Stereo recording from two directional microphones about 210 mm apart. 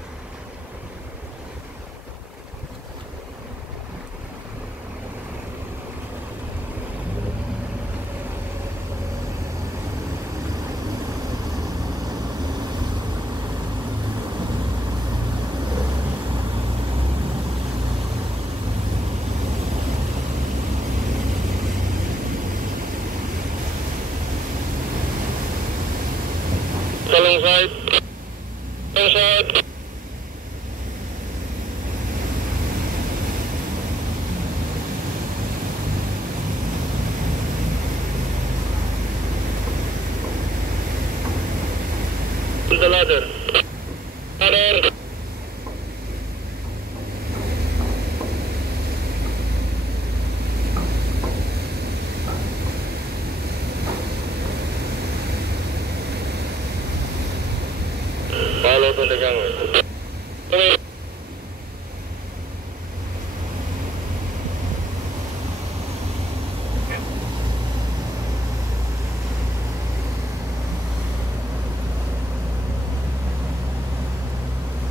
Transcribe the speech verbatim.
Alongside. Alongside. The ladder. Ladder. Follow the gangway.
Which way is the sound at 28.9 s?
35° right (ahead or behind).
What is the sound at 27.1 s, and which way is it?
Vehicle, 35° right (ahead or behind).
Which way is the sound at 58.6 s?
35° right (ahead or behind).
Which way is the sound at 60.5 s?
35° right (ahead or behind).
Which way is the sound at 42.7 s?
35° right (ahead or behind).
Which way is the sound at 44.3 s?
35° right (ahead or behind).